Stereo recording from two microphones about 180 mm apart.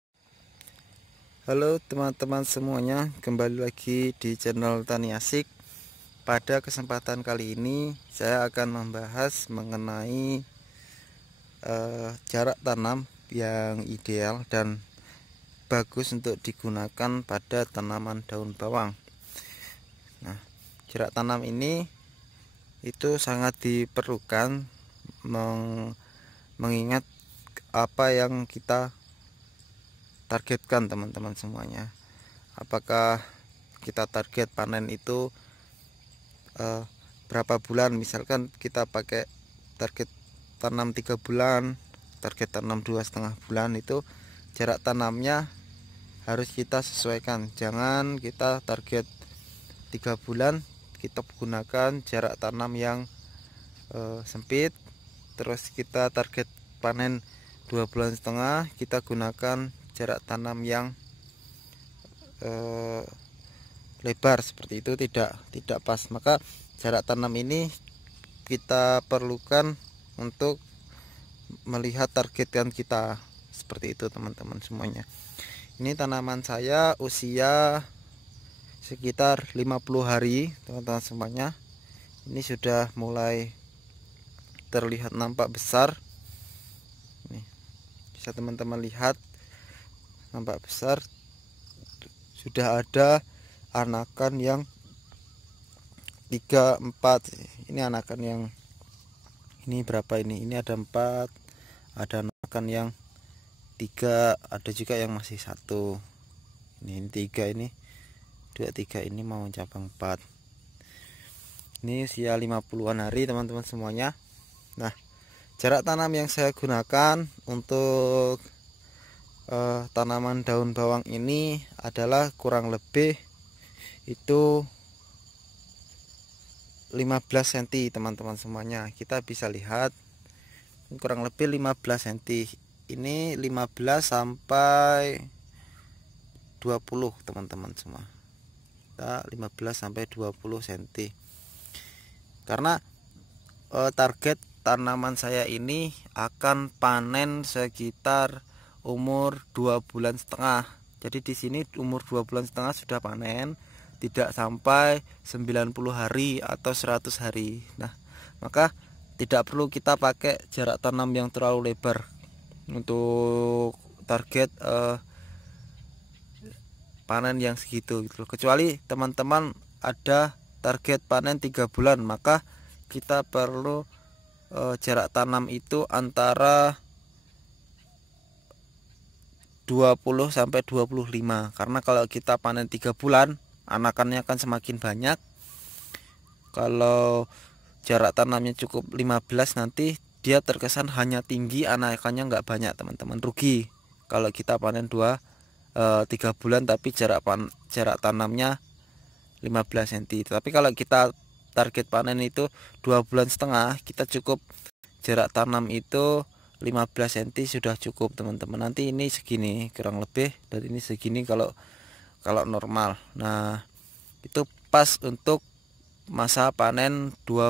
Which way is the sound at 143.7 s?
5° left (ahead or behind).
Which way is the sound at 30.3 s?
25° left (ahead or behind).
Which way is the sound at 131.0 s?
5° left (ahead or behind).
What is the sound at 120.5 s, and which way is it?
Speech, 20° left (ahead or behind).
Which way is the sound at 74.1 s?
5° left (ahead or behind).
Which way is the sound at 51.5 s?
5° left (ahead or behind).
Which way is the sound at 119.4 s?
20° left (ahead or behind).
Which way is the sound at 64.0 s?
25° left (ahead or behind).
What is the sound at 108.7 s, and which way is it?
Speech, 5° left (ahead or behind).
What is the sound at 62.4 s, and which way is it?
Speech, 10° left (ahead or behind).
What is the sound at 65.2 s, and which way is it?
Speech, 35° left (ahead or behind).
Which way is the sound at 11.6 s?
15° left (ahead or behind).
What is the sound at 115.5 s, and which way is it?
Speech, 20° left (ahead or behind).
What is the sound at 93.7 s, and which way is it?
Speech, 20° left (ahead or behind).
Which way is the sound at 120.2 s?
5° left (ahead or behind).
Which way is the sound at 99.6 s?
Centre (ahead or behind).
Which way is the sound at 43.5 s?
20° left (ahead or behind).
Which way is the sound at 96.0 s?
20° left (ahead or behind).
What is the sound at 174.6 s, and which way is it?
Speech, 15° left (ahead or behind).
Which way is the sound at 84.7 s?
5° left (ahead or behind).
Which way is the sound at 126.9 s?
25° left (ahead or behind).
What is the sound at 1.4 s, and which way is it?
Speech, 5° left (ahead or behind).